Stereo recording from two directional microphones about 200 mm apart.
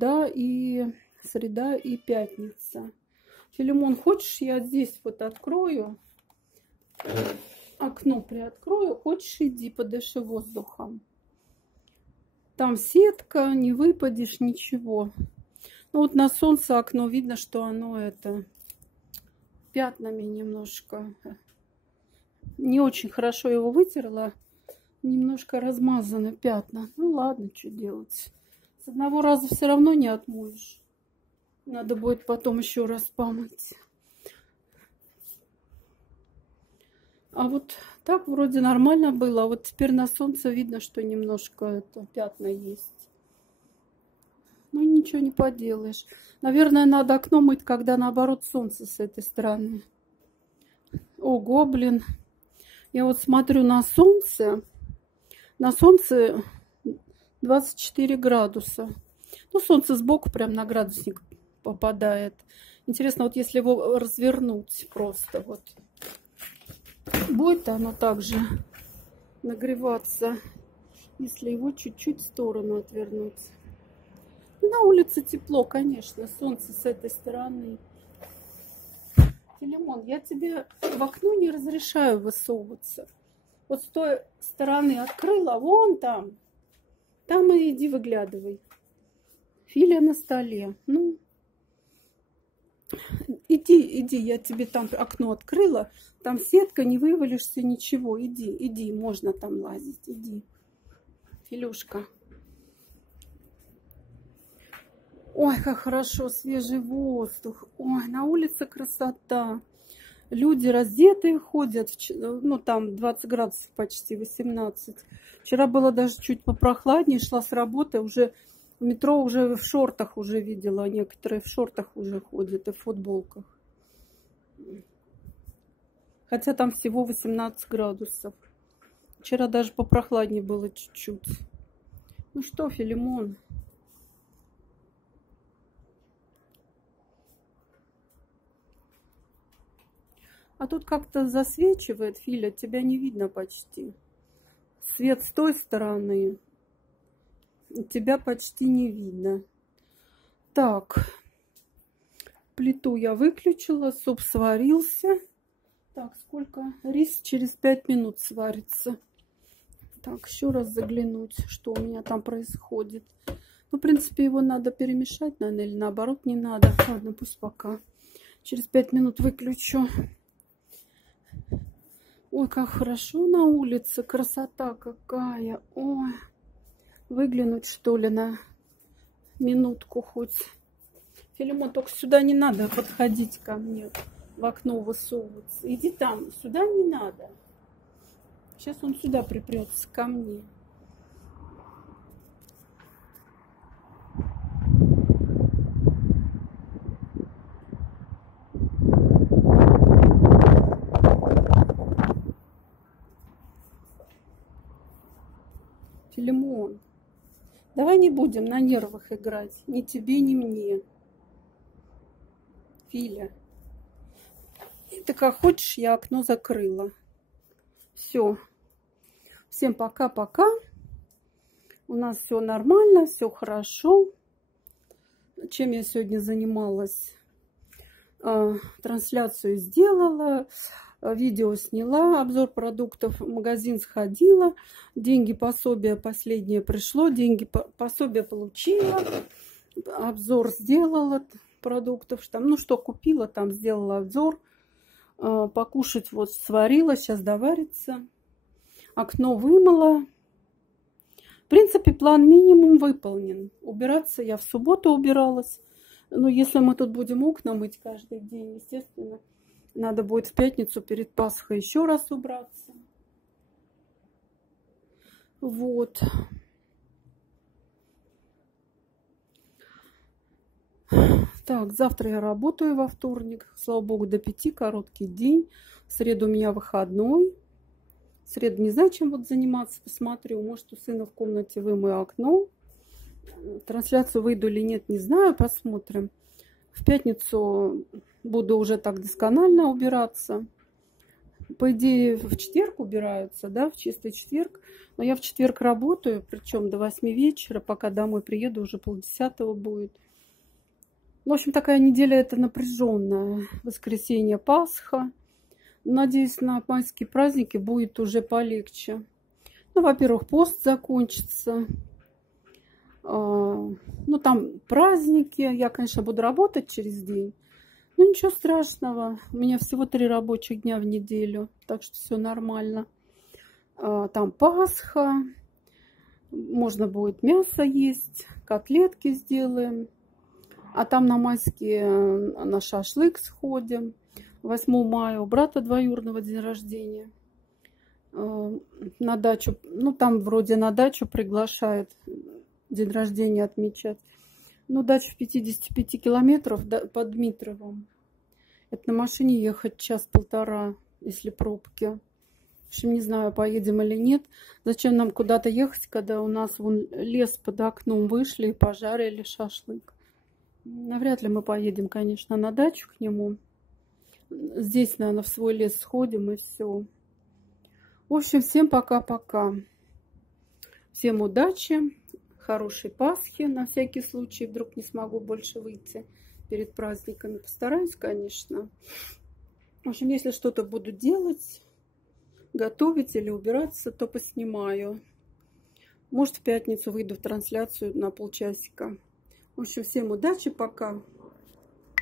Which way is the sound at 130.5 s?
30° right (ahead or behind).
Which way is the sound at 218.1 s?
10° right (ahead or behind).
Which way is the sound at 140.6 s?
10° right (ahead or behind).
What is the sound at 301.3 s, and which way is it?
Speech, 10° right (ahead or behind).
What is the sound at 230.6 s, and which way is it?
Speech, 15° right (ahead or behind).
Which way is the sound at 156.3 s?
40° right (ahead or behind).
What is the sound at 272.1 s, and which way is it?
Speech, 15° right (ahead or behind).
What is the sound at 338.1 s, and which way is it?
Speech, 25° right (ahead or behind).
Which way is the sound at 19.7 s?
5° right (ahead or behind).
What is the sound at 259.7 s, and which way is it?
Speech, 10° right (ahead or behind).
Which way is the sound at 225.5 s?
30° right (ahead or behind).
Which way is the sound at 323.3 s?
10° right (ahead or behind).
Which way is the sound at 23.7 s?
35° right (ahead or behind).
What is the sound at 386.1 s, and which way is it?
Speech, 10° right (ahead or behind).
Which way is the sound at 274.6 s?
10° right (ahead or behind).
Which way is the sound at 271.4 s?
25° right (ahead or behind).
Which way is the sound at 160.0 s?
20° right (ahead or behind).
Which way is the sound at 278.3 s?
15° right (ahead or behind).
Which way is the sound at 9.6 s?
25° right (ahead or behind).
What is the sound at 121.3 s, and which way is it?
Speech, 10° right (ahead or behind).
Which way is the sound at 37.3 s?
35° right (ahead or behind).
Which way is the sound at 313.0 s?
15° right (ahead or behind).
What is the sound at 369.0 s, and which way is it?
Speech, 20° right (ahead or behind).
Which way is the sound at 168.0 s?
30° right (ahead or behind).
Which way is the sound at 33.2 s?
15° right (ahead or behind).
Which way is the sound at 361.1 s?
15° right (ahead or behind).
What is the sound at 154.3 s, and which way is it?
A woman's voice, 30° right (ahead or behind).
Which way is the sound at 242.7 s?
5° left (ahead or behind).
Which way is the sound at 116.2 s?
5° left (ahead or behind).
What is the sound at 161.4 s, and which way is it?
A woman's voice, 20° right (ahead or behind).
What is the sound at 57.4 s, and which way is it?
Speech, 20° right (ahead or behind).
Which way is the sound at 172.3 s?
30° right (ahead or behind).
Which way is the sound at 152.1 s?
40° right (ahead or behind).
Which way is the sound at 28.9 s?
30° right (ahead or behind).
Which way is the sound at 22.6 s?
Centre (ahead or behind).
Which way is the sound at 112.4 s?
5° right (ahead or behind).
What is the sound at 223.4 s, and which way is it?
Speech, 5° left (ahead or behind).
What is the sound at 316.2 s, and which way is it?
Speech, 10° right (ahead or behind).